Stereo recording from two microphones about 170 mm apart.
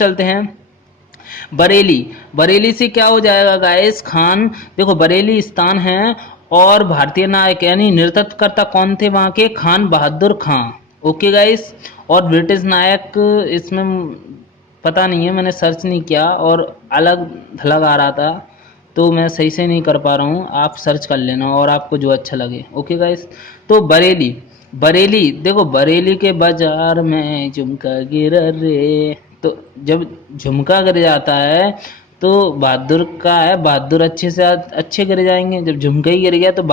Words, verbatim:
चलते हैं बरेली। बरेली से क्या हो जाएगा गाइस, खान। देखो बरेली स्थान है और भारतीय नायक यानी नेतृत्वकर्ता कौन थे वहाँ के, खान बहादुर खां। Okay guys. और ब्रिटिश नायक इसमें पता नहीं है, मैंने सर्च नहीं किया और अलग थलग आ रहा था तो मैं सही से नहीं कर पा रहा हूँ, आप सर्च कर लेना और आपको जो अच्छा लगे। Okay guys. तो बरेली, बरेली देखो बरेली के बाजार में झुमका गिरा रे, तो जब झुमका गिर जाता है तो बहादुर का है, बहादुर अच्छे से अच्छे गिर जाएंगे। जब झुमका ही गिर गया तो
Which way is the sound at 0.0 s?
55° left (ahead or behind).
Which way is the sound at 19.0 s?
55° left (ahead or behind).